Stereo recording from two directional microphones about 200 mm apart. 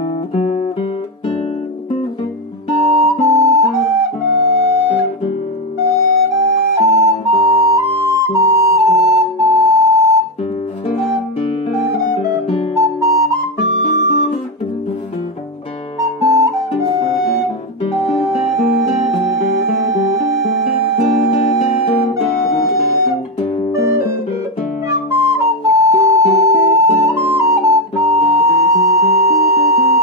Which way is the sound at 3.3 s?
15° right (ahead or behind).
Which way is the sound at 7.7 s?
15° right (ahead or behind).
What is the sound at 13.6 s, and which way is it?
Music, 55° left (ahead or behind).